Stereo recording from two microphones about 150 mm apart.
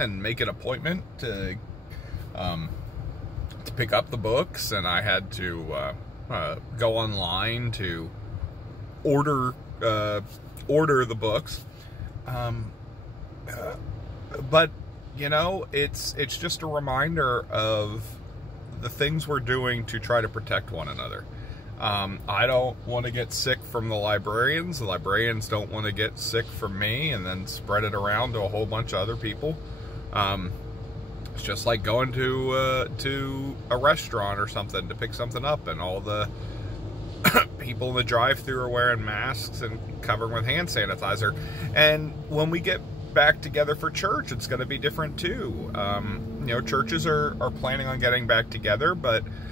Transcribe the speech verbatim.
and make an appointment to um, to pick up the books, and I had to uh, uh, go online to order uh, order the books. Um, uh, but you know, it's it's just a reminder of the things we're doing to try to protect one another. Um, I don't want to get sick from the librarians. The librarians don't want to get sick from me and then spread it around to a whole bunch of other people. Um, it's just like going to uh, to a restaurant or something to pick something up, and all the people in the drive-thru are wearing masks and covering with hand sanitizer. And when we get back together for church, it's going to be different too. Um, you know, churches are, are planning on getting back together, but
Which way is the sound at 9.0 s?
20° left (ahead or behind).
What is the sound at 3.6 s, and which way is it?
Speech, 20° left (ahead or behind).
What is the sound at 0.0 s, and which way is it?
Speech, 15° left (ahead or behind).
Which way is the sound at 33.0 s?
15° left (ahead or behind).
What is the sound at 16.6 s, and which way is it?
Speech, 20° left (ahead or behind).